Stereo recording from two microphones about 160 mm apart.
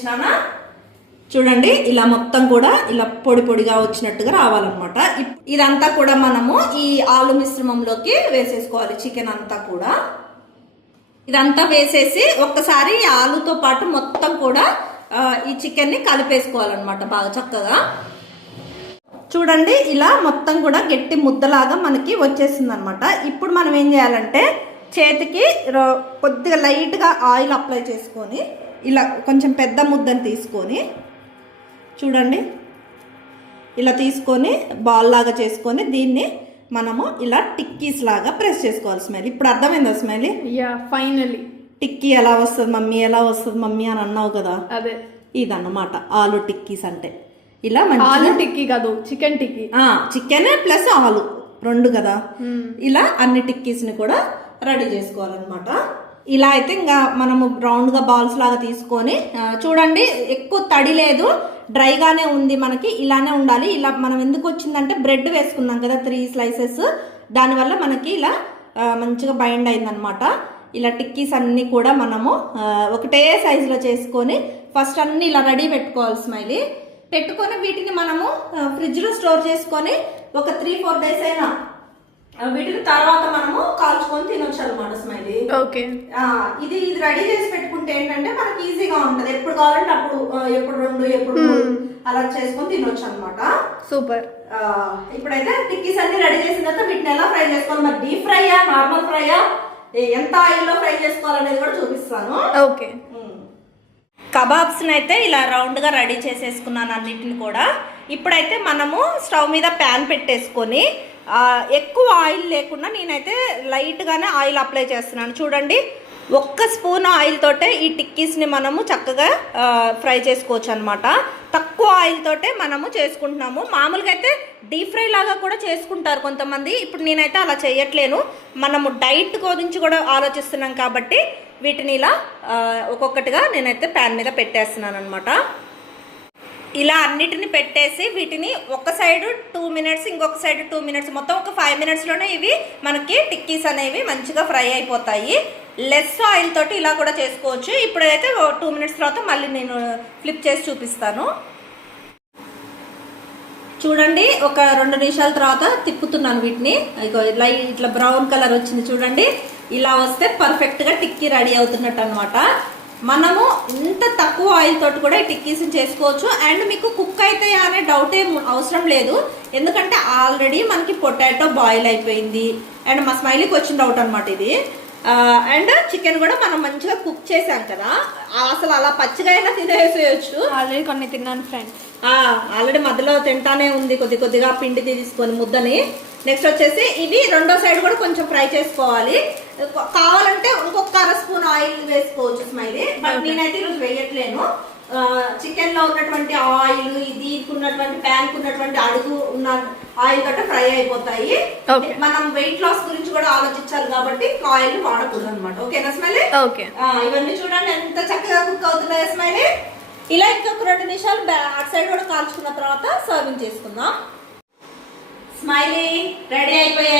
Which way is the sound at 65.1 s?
35° right (ahead or behind).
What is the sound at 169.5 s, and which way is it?
A woman's voice, 40° right (ahead or behind).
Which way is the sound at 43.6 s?
40° right (ahead or behind).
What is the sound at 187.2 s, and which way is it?
Speech, 35° right (ahead or behind).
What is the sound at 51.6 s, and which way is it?
A woman's voice, 60° right (ahead or behind).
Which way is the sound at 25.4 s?
10° left (ahead or behind).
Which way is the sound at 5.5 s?
70° left (ahead or behind).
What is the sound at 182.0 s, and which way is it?
Speech, 40° right (ahead or behind).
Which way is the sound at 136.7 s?
Centre (ahead or behind).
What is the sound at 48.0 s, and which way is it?
A woman's voice, 10° left (ahead or behind).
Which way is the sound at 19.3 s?
20° right (ahead or behind).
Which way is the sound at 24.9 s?
5° right (ahead or behind).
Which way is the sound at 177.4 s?
40° right (ahead or behind).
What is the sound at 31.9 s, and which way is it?
A woman's voice, 45° right (ahead or behind).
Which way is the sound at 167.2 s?
40° right (ahead or behind).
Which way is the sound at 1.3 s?
45° right (ahead or behind).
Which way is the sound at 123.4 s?
20° left (ahead or behind).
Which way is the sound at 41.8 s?
50° right (ahead or behind).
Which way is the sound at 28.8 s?
60° right (ahead or behind).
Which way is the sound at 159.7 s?
30° right (ahead or behind).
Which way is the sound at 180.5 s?
10° left (ahead or behind).